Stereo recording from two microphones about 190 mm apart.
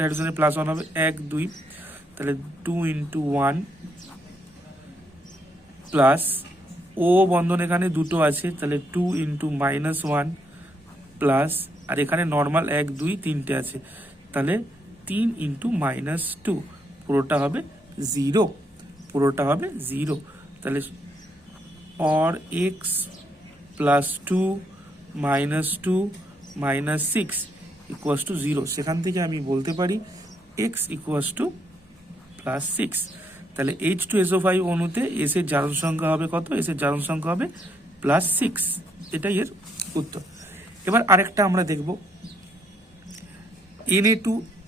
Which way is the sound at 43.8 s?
15° right (ahead or behind).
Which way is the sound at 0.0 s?
10° right (ahead or behind).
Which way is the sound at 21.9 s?
10° right (ahead or behind).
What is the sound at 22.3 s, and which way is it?
A woman's voice, 10° right (ahead or behind).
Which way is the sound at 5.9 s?
10° right (ahead or behind).